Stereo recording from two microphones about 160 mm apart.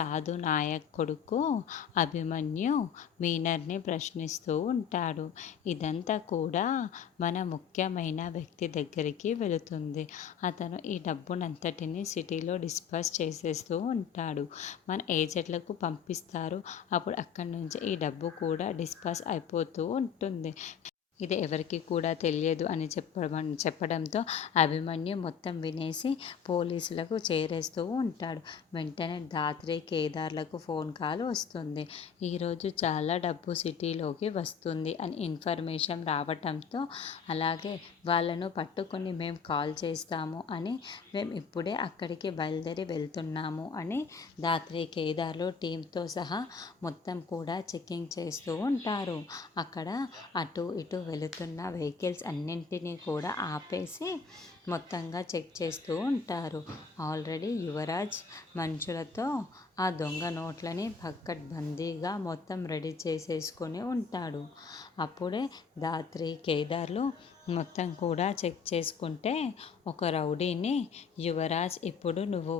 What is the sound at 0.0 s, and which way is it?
Speech, 45° left (ahead or behind).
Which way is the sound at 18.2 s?
45° left (ahead or behind).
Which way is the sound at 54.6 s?
20° left (ahead or behind).